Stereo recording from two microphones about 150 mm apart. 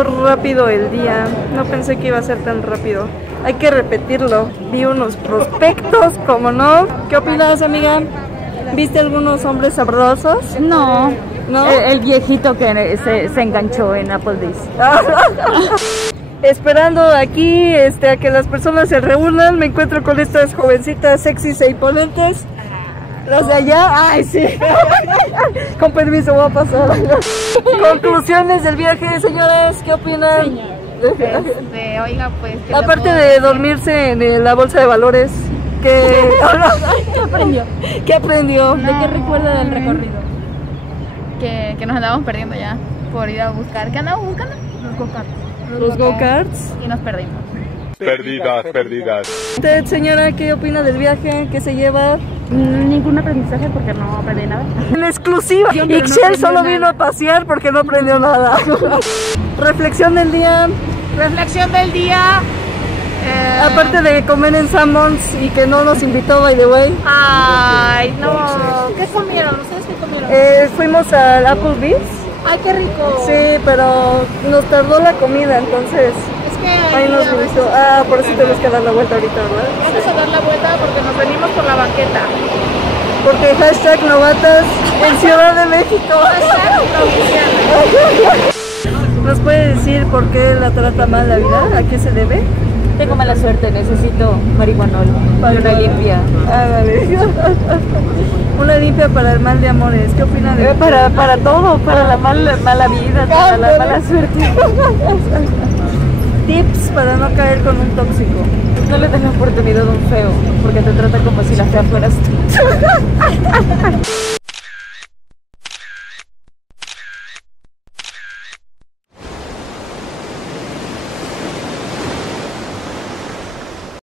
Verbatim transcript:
Rápido el día, no pensé que iba a ser tan rápido. Hay que repetirlo. Vi unos prospectos, como no. ¿Qué opinas, amiga? ¿Viste algunos hombres sabrosos? No, ¿no? El, el viejito que se, se enganchó en Applebee's. Esperando aquí este, a que las personas se reúnan, me encuentro con estas jovencitas sexys e imponentes. Las de allá, ay sí. Con permiso, voy a pasar. Conclusiones del viaje, señores, ¿qué opinan? Señor, este, oiga, pues, aparte de decir? dormirse en la bolsa de valores, ¿qué, ¿Qué aprendió? ¿Qué aprendió? No. ¿De qué recuerda del recorrido? Que, que nos andábamos perdiendo ya por ir a buscar. ¿Qué andábamos buscando? Los go-karts. Los go-karts. Y nos perdimos. Perdidas, perdidas. ¿Usted, señora, qué opina del viaje? ¿Qué se lleva? Ningún aprendizaje porque no aprendí nada. En exclusiva, Ixchel no solo vino a pasear porque no aprendió nada. Reflexión del día. Reflexión del día. Eh... Aparte de comer en Sanborns y que no nos invitó, by the way. Ay, no. ¿Qué comieron? ¿Ustedes qué comieron? Eh, fuimos al Applebee's. Ay, qué rico. Sí, pero nos tardó la comida, entonces. Ahí nos gustó. Ah, por eso tenemos que dar la vuelta ahorita, ¿verdad? Vamos a dar la vuelta porque nos venimos por la banqueta. Porque hashtag novatas en Ciudad de México. Hashtag provincial. ¿Nos puede decir por qué la trata mal la vida? ¿A qué se debe? Tengo mala suerte, necesito marihuanol para una limpia. Ah, vale. Una limpia para el mal de amores. ¿Qué opina de para, para todo, para la mal, mala vida, para la mala suerte. Tips para no caer con un tóxico. No le des la oportunidad a un feo, porque te trata como si la fea fueras tú.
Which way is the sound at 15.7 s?
Centre (ahead or behind).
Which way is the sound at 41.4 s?
5° right (ahead or behind).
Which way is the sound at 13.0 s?
10° right (ahead or behind).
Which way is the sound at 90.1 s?
20° right (ahead or behind).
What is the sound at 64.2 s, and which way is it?
Speech, 20° right (ahead or behind).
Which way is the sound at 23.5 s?
25° left (ahead or behind).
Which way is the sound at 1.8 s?
Centre (ahead or behind).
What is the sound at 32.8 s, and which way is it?
Speech, 5° left (ahead or behind).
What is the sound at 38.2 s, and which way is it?
Speech, 30° left (ahead or behind).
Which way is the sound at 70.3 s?
20° left (ahead or behind).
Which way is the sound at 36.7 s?
30° left (ahead or behind).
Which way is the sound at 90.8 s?
30° right (ahead or behind).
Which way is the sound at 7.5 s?
40° left (ahead or behind).